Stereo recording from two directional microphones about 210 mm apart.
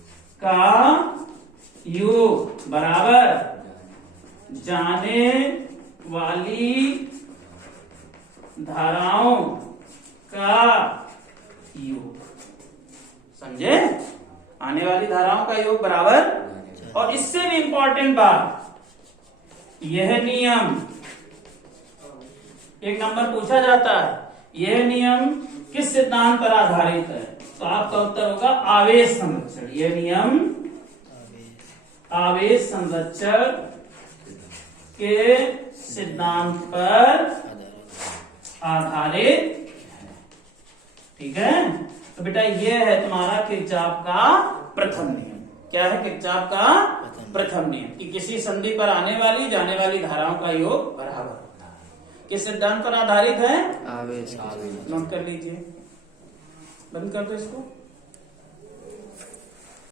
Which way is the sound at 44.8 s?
10° right (ahead or behind).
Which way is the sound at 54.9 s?
20° right (ahead or behind).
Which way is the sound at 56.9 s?
20° right (ahead or behind).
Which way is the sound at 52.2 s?
20° right (ahead or behind).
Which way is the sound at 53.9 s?
Centre (ahead or behind).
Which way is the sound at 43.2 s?
Centre (ahead or behind).